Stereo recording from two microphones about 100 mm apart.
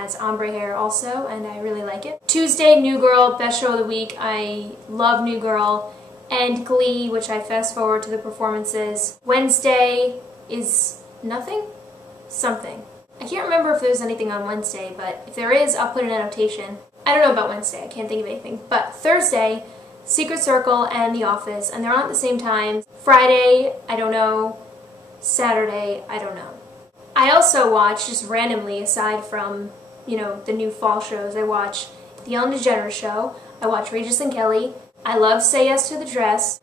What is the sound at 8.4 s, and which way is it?
A woman's voice, 20° right (ahead or behind).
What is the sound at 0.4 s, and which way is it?
A woman's voice, 5° right (ahead or behind).